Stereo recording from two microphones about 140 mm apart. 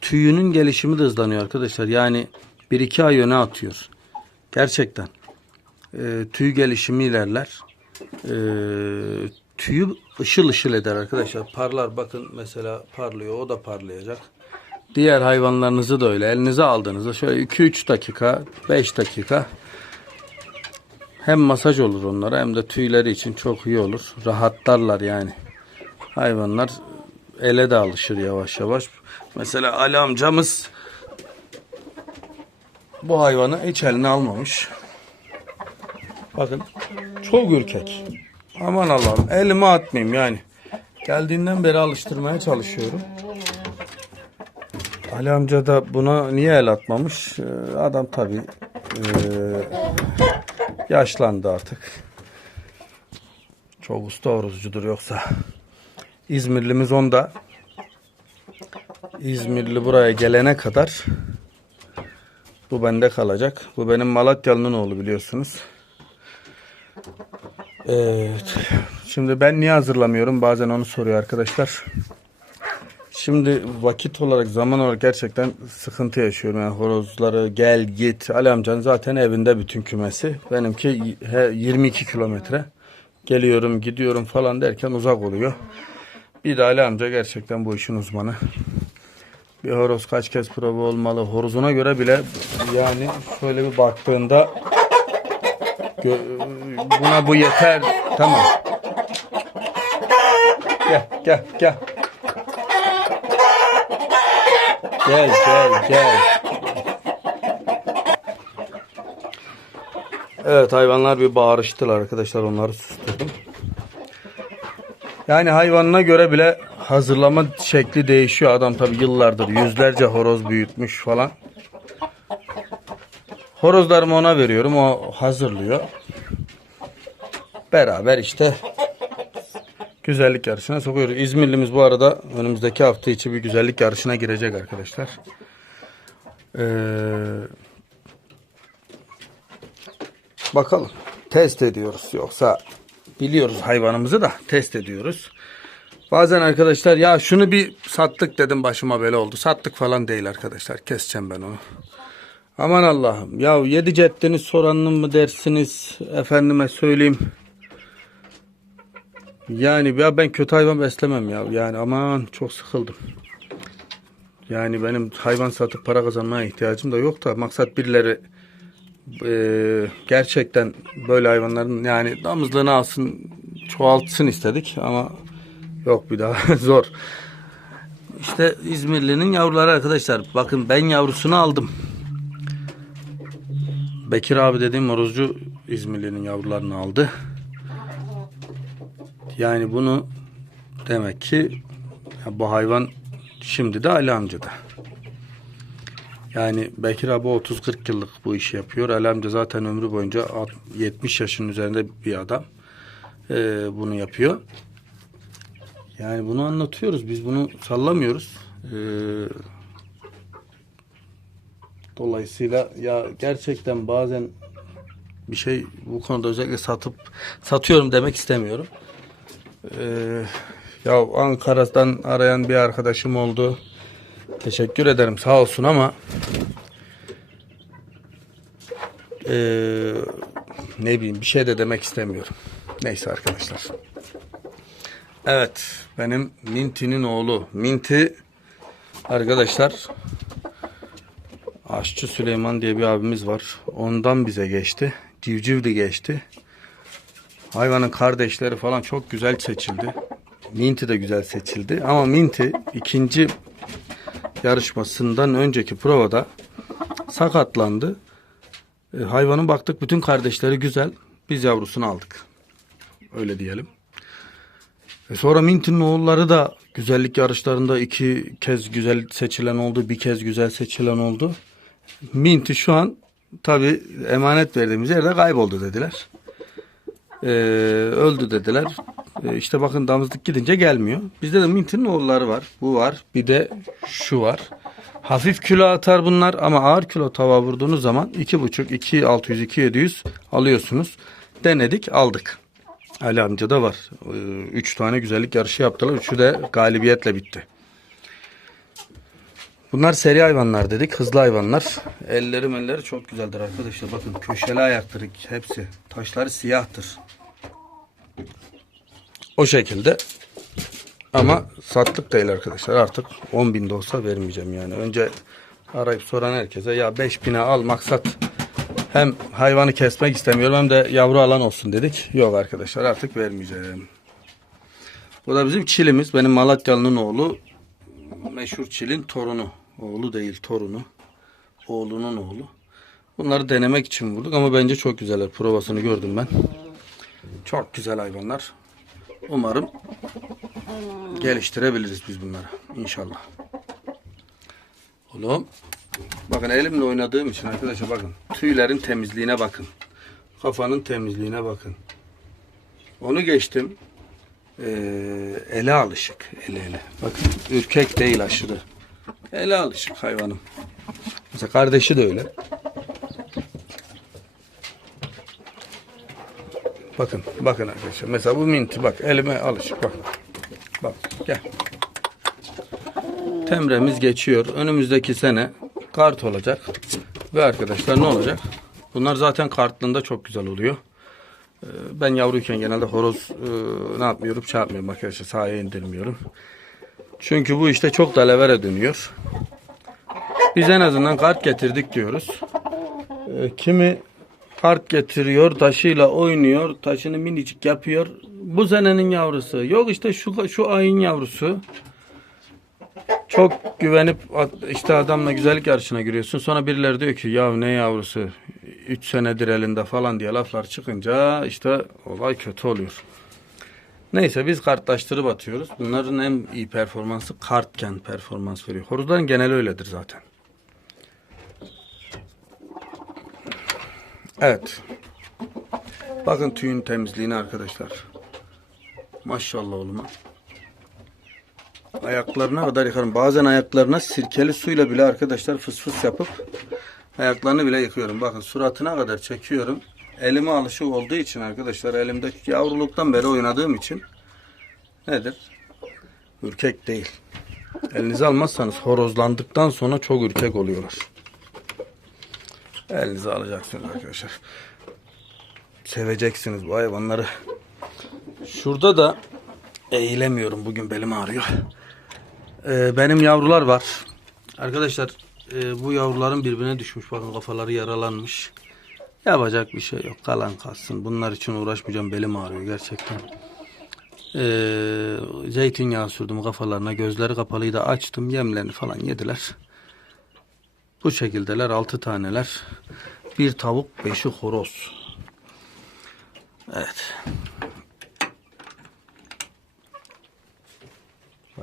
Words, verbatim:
tüyünün gelişimi de hızlanıyor arkadaşlar. Yani bir iki ay öne atıyor. Gerçekten. E, tüy gelişimi ilerler. E, tüyü ışıl ışıl eder arkadaşlar. Parlar, bakın mesela parlıyor. O da parlayacak. Diğer hayvanlarınızı da öyle. Elinize aldığınızda şöyle iki üç dakika, beş dakika hem masaj olur onlara hem de tüyleri için çok iyi olur. Rahatlarlar yani. Hayvanlar ele de alışır yavaş yavaş. Mesela Ali amcamız bu hayvanı hiç eline almamış. Bakın çok ürkek. Aman Allah'ım, elime atmayayım yani. Geldiğinden beri alıştırmaya çalışıyorum. Ali amca da buna niye el atmamış? Adam tabii e, yaşlandı artık. Çok usta horozcudur yoksa. İzmirlimiz onda. İzmirli buraya gelene kadar bu bende kalacak. Bu benim Malatyalı'nın oğlu, biliyorsunuz. Evet. Şimdi ben niye hazırlamıyorum? Bazen onu soruyor arkadaşlar. Şimdi vakit olarak, zaman olarak gerçekten sıkıntı yaşıyorum. Yani horozları gel git. Ali amcanın zaten evinde bütün kümesi. Benimki yirmi iki kilometre. Geliyorum gidiyorum falan derken uzak oluyor. Bir de Ali amca gerçekten bu işin uzmanı. Bir horoz kaç kez prova olmalı. Horozuna göre bile yani şöyle bir baktığında buna bu yeter. Tamam. Gel gel gel. Gel gel gel. Evet, hayvanlar bir bağırıştılar arkadaşlar, onları susturdum. Yani hayvanına göre bile hazırlama şekli değişiyor. Adam tabi yıllardır yüzlerce horoz büyütmüş falan. Horozlarımı ona veriyorum, o hazırlıyor. Beraber işte güzellik yarışına sokuyoruz. İzmirlimiz bu arada önümüzdeki hafta içi bir güzellik yarışına girecek arkadaşlar. Ee, bakalım. Test ediyoruz. Yoksa biliyoruz hayvanımızı da test ediyoruz. Bazen arkadaşlar ya şunu bir sattık dedim, başıma böyle oldu. Sattık falan değil arkadaşlar. Keseceğim ben onu. Aman Allah'ım. Ya yedi ceddiniz soranın mı dersiniz? Efendime söyleyeyim. Yani ya ben kötü hayvan beslemem ya. Yani aman çok sıkıldım. Yani benim hayvan satıp para kazanmaya ihtiyacım da yok da maksat birileri e, gerçekten böyle hayvanların yani damızlığını alsın, çoğaltsın istedik ama yok, bir daha zor. İşte İzmirli'nin yavruları arkadaşlar. Bakın ben yavrusunu aldım. Bekir abi dediğim horozcu İzmirli'nin yavrularını aldı. Yani bunu demek ki bu hayvan şimdi de Ali amcada. Yani Bekir abi otuz kırk yıllık bu işi yapıyor. Ali amca zaten ömrü boyunca yetmiş yaşın üzerinde bir adam ee, bunu yapıyor. Yani bunu anlatıyoruz. Biz bunu sallamıyoruz. Ee, dolayısıyla ya gerçekten bazen bir şey bu konuda özellikle satıp satıyorum demek istemiyorum. Ee, ya Ankara'dan arayan bir arkadaşım oldu. Teşekkür ederim, sağ olsun ama ee, ne bileyim bir şey de demek istemiyorum. Neyse arkadaşlar. Evet, benim Minti'nin oğlu. Minti arkadaşlar, Aşçı Süleyman diye bir abimiz var. Ondan bize geçti. Civcivli geçti. Hayvanın kardeşleri falan çok güzel seçildi. Minti de güzel seçildi. Ama Minti ikinci yarışmasından önceki provada sakatlandı. E, hayvanın baktık bütün kardeşleri güzel. Biz yavrusunu aldık. Öyle diyelim. E sonra Minty'nin oğulları da güzellik yarışlarında iki kez güzel seçilen oldu. Bir kez güzel seçilen oldu. Minty şu an tabi emanet verdiğimiz yerde kayboldu dediler. Ee, öldü dediler. Ee, işte bakın damızlık gidince gelmiyor. Bizde de Minty'nin oğulları var. Bu var. Bir de şu var. Hafif kilo atar bunlar ama ağır kilo tava vurduğunuz zaman iki buçuk, iki altı yüz, iki yedi yüz alıyorsunuz. Denedik, aldık. Ali amca da var. Üç tane güzellik yarışı yaptılar. Üçü de galibiyetle bitti. Bunlar seri hayvanlar dedik. Hızlı hayvanlar. Elleri melleri çok güzeldir arkadaşlar. Bakın köşeli ayaktır hepsi. Taşları siyahtır. O şekilde. Ama sattık değil arkadaşlar. Artık on binde olsa vermeyeceğim yani. Önce arayıp soran herkese ya beş bine al maksat. Hem hayvanı kesmek istemiyorum hem de yavru alan olsun dedik. Yok arkadaşlar artık vermeyeceğim. Bu da bizim çilimiz. Benim Malatyalı'nın oğlu. Meşhur çilin torunu. Oğlu değil torunu. Oğlunun oğlu. Bunları denemek için vurduk ama bence çok güzeller. Provasını gördüm ben. Çok güzel hayvanlar. Umarım geliştirebiliriz biz bunları. İnşallah. Oğlum. Bakın elimle oynadığım için arkadaşlar bakın. Tüylerin temizliğine bakın. Kafanın temizliğine bakın. Onu geçtim. Ee, ele alışık. Ele ele. Bakın ürkek değil aşırı. Ele alışık hayvanım. Mesela kardeşi de öyle. Bakın. Bakın arkadaşlar. Mesela bu Minty bak. Elime alışık. Bak. Bak. Gel. Temremiz geçiyor. Önümüzdeki sene kart olacak. Ve arkadaşlar ne olacak? Bunlar zaten kartlığında çok güzel oluyor. Ben yavruyken genelde horoz e, ne yapmıyorum? Çarpmıyorum arkadaşlar. Sahaya indirmiyorum. Çünkü bu işte çok dalevere dönüyor. Biz en azından kart getirdik diyoruz. E, kimi kart getiriyor, taşıyla oynuyor, taşını minicik yapıyor. Bu senenin yavrusu. Yok işte şu şu ayın yavrusu. Çok güvenip işte adamla güzellik yarışına giriyorsun. Sonra birileri diyor ki ya ne yavrusu üç senedir elinde falan diye laflar çıkınca işte olay kötü oluyor. Neyse biz kartlaştırıp atıyoruz. Bunların en iyi performansı kartken performans veriyor. Horozların geneli öyledir zaten. Evet. Bakın tüyün temizliğine arkadaşlar. Maşallah oğluma. Ayaklarına kadar yıkarım. Bazen ayaklarına sirkeli suyla bile arkadaşlar fıs fıs yapıp ayaklarını bile yıkıyorum. Bakın suratına kadar çekiyorum. Elime alışık olduğu için arkadaşlar elimde yavruluktan beri oynadığım için nedir? Ürkek değil. Elinize almazsanız horozlandıktan sonra çok ürkek oluyorlar. Elinize alacaksınız arkadaşlar. Seveceksiniz bu hayvanları. Şurada da eğilemiyorum. Bugün belim ağrıyor. Ee, benim yavrular var. Arkadaşlar e, bu yavruların birbirine düşmüş. Bakın kafaları yaralanmış. Yapacak bir şey yok. Kalan kalsın. Bunlar için uğraşmayacağım. Belim ağrıyor gerçekten. Ee, zeytinyağı sürdüm kafalarına. Gözleri kapalıyı da açtım. Yemlerini falan yediler. Bu şekildeler. Altı taneler. Bir tavuk, beşi horoz. Evet.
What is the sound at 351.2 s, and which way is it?
Speech, 10° left (ahead or behind).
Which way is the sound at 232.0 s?
25° left (ahead or behind).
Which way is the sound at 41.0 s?
25° left (ahead or behind).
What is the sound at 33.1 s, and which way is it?
A man's voice, 35° left (ahead or behind).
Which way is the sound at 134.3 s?
10° left (ahead or behind).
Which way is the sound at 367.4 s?
15° left (ahead or behind).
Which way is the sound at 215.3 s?
20° left (ahead or behind).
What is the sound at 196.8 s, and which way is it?
Speech, 15° right (ahead or behind).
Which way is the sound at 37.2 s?
70° left (ahead or behind).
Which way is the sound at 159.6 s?
15° right (ahead or behind).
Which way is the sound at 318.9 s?
25° left (ahead or behind).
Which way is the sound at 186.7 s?
15° left (ahead or behind).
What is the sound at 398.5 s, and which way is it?
A man's voice, 5° right (ahead or behind).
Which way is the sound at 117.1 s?
30° left (ahead or behind).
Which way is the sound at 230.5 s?
55° left (ahead or behind).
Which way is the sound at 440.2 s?
15° left (ahead or behind).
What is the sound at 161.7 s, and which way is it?
Speech, 20° left (ahead or behind).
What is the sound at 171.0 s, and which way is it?
A man's voice, 20° left (ahead or behind).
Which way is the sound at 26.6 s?
35° left (ahead or behind).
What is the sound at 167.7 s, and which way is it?
A man's voice, 15° left (ahead or behind).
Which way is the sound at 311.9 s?
30° left (ahead or behind).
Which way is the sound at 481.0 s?
30° left (ahead or behind).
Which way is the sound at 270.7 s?
70° left (ahead or behind).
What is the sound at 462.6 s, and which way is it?
Speech, 15° left (ahead or behind).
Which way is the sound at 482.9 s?
20° left (ahead or behind).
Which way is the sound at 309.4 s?
40° left (ahead or behind).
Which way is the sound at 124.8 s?
45° left (ahead or behind).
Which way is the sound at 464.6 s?
5° left (ahead or behind).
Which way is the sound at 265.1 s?
30° left (ahead or behind).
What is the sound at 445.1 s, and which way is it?
Speech, 20° left (ahead or behind).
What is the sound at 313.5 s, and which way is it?
Speech, 25° left (ahead or behind).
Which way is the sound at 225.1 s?
5° left (ahead or behind).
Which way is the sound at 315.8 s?
10° left (ahead or behind).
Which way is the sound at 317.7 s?
40° left (ahead or behind).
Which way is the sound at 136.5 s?
35° left (ahead or behind).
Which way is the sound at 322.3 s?
30° left (ahead or behind).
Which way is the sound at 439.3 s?
Centre (ahead or behind).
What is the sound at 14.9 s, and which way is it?
Speech, 35° left (ahead or behind).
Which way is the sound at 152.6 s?
25° left (ahead or behind).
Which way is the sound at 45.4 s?
15° left (ahead or behind).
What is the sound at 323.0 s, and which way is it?
Speech, 20° left (ahead or behind).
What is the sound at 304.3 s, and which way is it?
Speech, 10° left (ahead or behind).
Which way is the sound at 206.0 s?
25° right (ahead or behind).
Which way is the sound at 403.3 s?
Centre (ahead or behind).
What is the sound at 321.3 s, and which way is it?
Speech, 90° left.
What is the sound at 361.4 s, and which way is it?
Speech, 20° left (ahead or behind).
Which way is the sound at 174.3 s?
45° left (ahead or behind).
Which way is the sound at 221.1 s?
45° left (ahead or behind).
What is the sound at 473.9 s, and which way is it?
A man's voice, 35° left (ahead or behind).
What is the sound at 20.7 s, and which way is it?
Speech, 30° left (ahead or behind).